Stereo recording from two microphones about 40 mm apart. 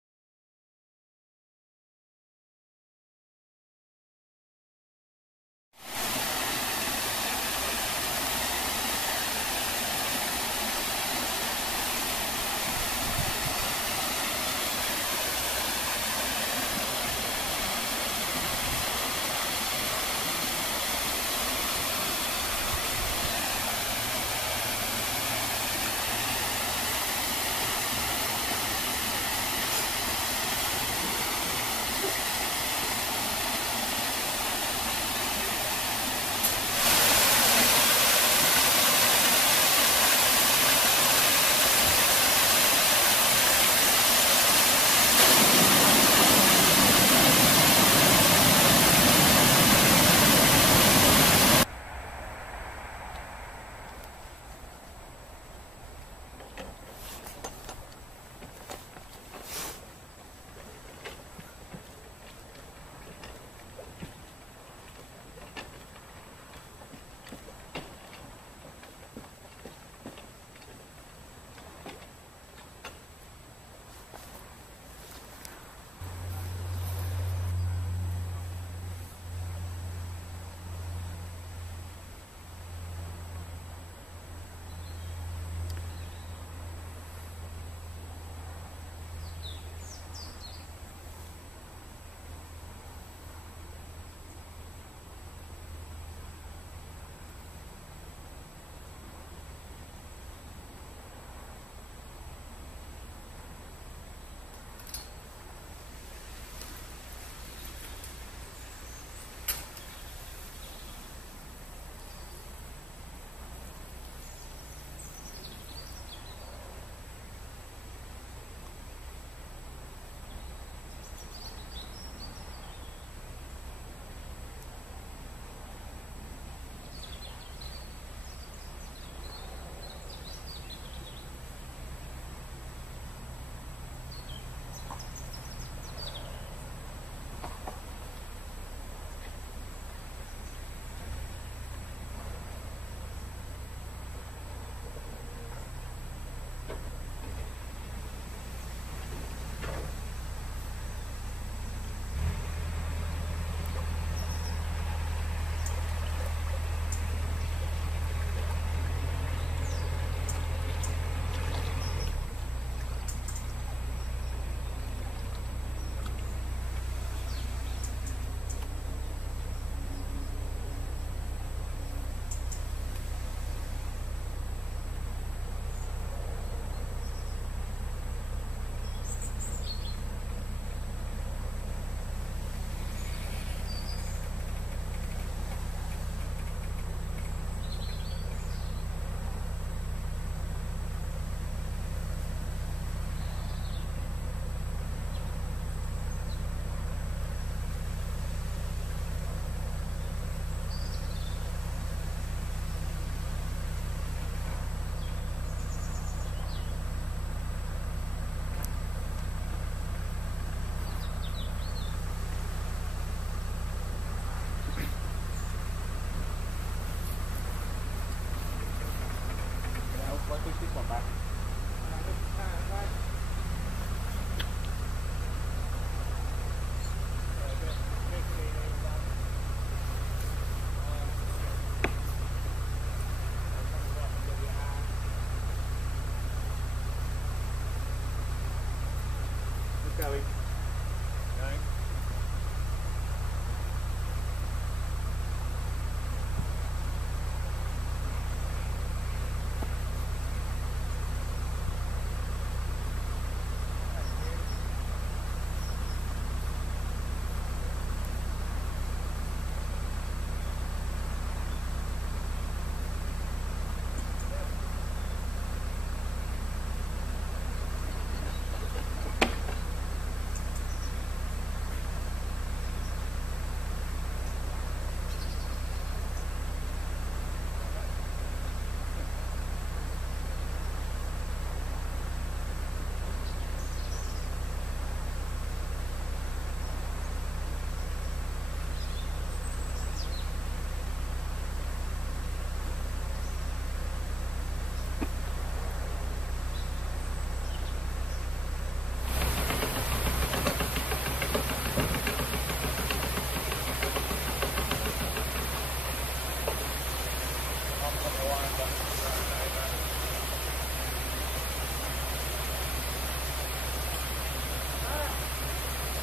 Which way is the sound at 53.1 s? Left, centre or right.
Centre.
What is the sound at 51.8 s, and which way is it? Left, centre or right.
Vehicle, centre.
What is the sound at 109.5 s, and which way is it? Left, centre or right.
Creak, left.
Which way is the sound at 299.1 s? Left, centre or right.
Right.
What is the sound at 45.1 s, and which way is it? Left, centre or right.
Waterfall, centre.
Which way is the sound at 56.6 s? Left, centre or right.
Centre.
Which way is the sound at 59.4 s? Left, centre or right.
Centre.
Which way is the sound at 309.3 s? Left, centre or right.
Right.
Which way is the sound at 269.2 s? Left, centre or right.
Centre.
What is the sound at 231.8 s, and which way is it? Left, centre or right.
Tick, left.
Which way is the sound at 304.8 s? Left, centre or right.
Right.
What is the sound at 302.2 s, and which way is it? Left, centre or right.
Engine, right.